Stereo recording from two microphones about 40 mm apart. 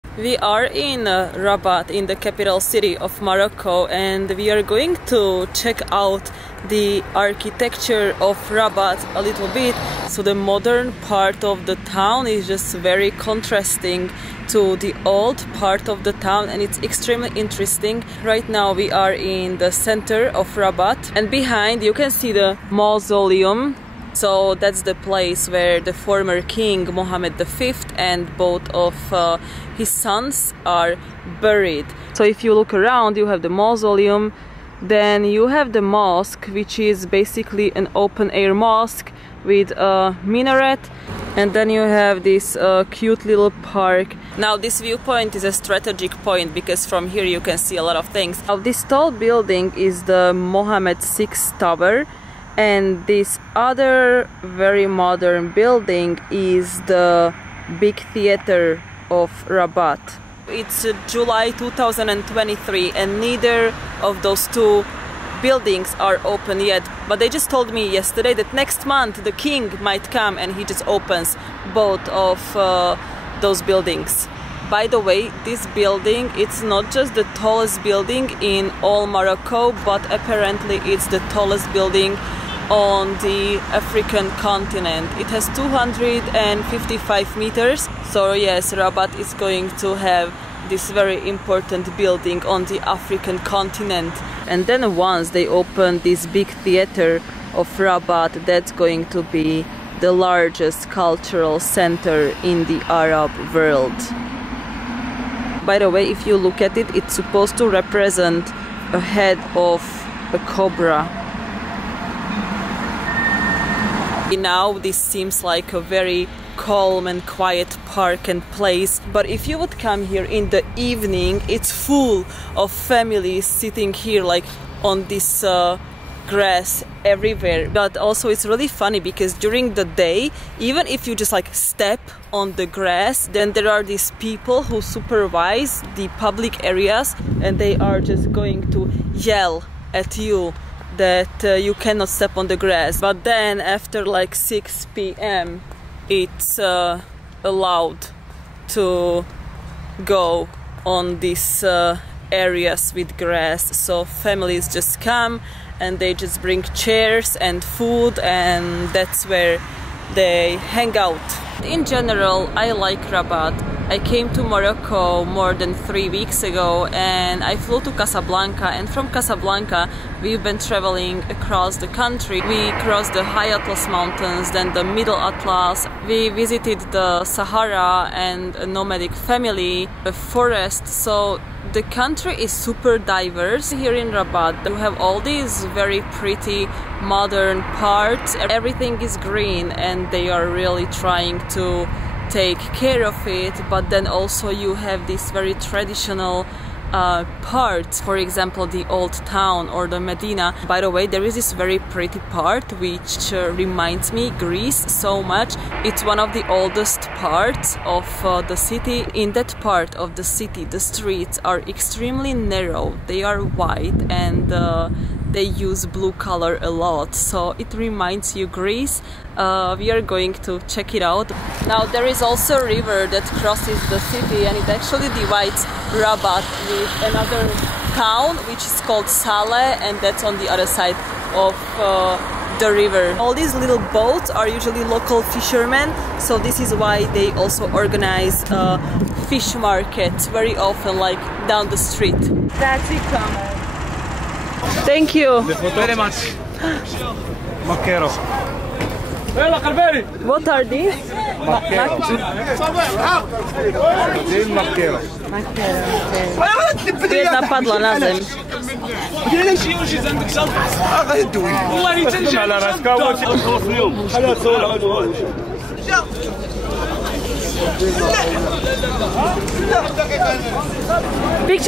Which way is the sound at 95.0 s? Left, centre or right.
Centre.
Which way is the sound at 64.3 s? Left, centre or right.
Centre.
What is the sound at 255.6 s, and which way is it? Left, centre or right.
Speech, centre.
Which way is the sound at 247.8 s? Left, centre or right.
Right.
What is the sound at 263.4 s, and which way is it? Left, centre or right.
A man's voice, left.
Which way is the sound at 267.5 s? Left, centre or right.
Centre.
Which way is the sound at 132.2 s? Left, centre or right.
Centre.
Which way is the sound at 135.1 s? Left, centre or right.
Centre.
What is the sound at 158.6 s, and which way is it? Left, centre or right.
Speech, centre.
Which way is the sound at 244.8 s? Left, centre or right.
Centre.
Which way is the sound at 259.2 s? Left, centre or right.
Centre.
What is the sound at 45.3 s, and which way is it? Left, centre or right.
Speech, centre.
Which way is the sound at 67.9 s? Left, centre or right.
Centre.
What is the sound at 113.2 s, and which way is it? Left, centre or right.
Vehicle, right.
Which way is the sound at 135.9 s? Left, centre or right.
Centre.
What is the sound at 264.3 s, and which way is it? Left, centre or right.
A man's voice, centre.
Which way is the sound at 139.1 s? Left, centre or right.
Centre.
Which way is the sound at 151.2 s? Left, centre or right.
Centre.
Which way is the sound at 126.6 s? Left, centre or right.
Centre.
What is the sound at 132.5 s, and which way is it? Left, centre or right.
Speech, centre.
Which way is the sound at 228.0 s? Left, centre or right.
Centre.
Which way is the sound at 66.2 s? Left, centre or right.
Centre.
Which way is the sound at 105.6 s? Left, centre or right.
Centre.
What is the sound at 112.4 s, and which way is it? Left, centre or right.
Vehicle, right.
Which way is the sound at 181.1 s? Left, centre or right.
Centre.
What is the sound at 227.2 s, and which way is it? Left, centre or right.
Speech, right.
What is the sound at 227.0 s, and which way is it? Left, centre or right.
Speech, right.